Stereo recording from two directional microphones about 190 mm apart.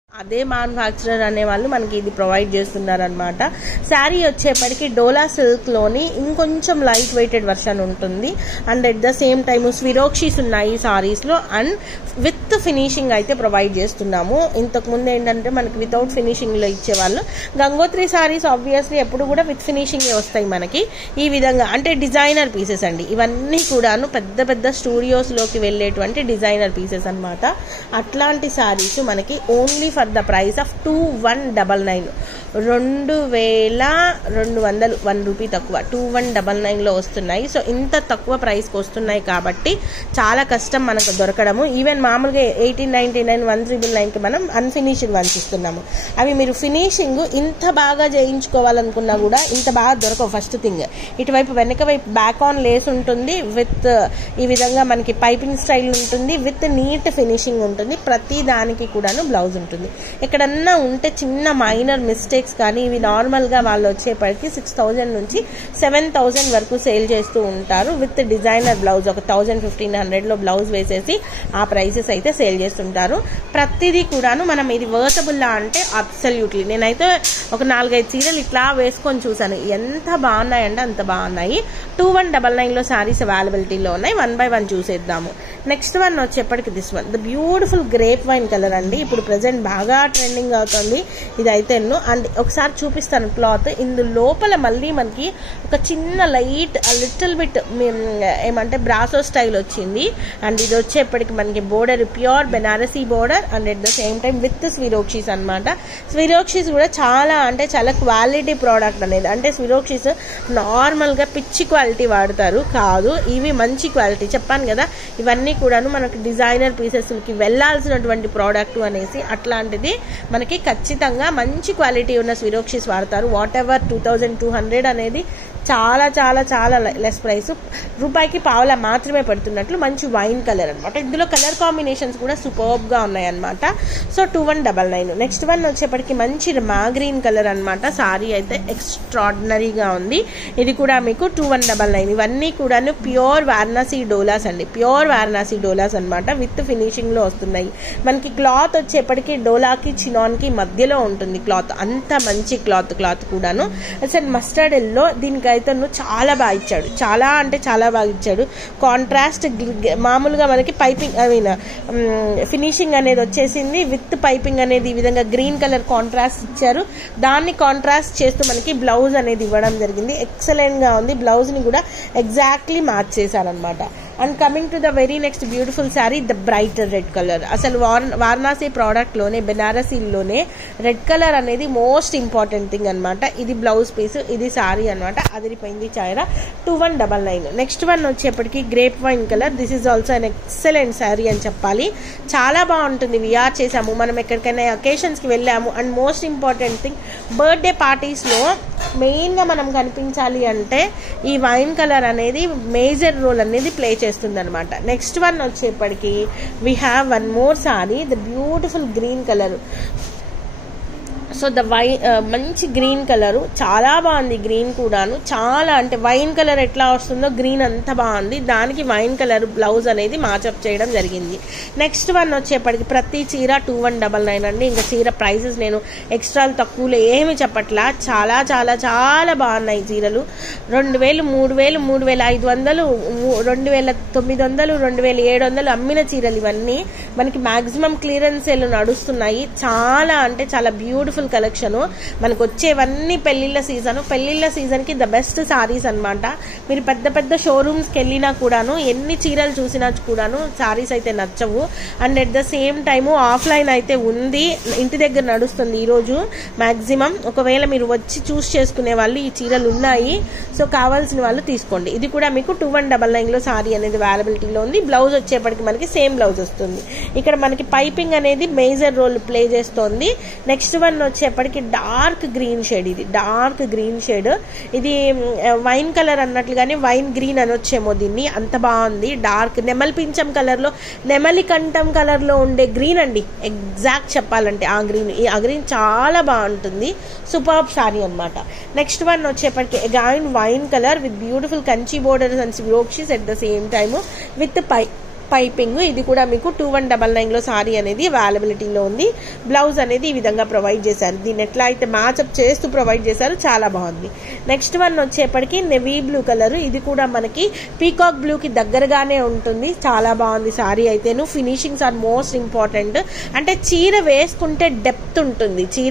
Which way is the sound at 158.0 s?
Centre (ahead or behind).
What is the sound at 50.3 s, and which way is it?
A woman's voice, 5° left (ahead or behind).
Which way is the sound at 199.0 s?
15° left (ahead or behind).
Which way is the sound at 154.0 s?
10° right (ahead or behind).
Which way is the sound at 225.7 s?
5° right (ahead or behind).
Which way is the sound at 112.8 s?
5° right (ahead or behind).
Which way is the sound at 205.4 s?
10° left (ahead or behind).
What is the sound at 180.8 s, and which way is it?
A woman's voice, 10° right (ahead or behind).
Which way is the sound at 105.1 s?
5° right (ahead or behind).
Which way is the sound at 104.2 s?
10° left (ahead or behind).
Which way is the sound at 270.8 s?
10° left (ahead or behind).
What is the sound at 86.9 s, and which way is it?
A woman's voice, 5° left (ahead or behind).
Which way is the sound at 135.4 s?
15° left (ahead or behind).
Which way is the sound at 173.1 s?
Centre (ahead or behind).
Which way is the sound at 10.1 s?
5° right (ahead or behind).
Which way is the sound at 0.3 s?
5° left (ahead or behind).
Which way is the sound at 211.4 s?
5° left (ahead or behind).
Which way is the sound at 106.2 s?
5° left (ahead or behind).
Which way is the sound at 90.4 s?
15° left (ahead or behind).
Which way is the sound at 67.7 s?
10° left (ahead or behind).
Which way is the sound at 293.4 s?
10° right (ahead or behind).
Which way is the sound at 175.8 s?
5° left (ahead or behind).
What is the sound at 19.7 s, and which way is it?
A woman's voice, 5° right (ahead or behind).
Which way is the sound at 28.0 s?
20° left (ahead or behind).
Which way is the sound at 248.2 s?
Centre (ahead or behind).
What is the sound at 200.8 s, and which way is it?
A woman's voice, 5° right (ahead or behind).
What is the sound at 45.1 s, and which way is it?
A woman's voice, 20° left (ahead or behind).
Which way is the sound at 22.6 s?
Centre (ahead or behind).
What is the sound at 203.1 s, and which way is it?
A woman's voice, 5° right (ahead or behind).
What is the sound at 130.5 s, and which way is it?
A woman's voice, centre (ahead or behind).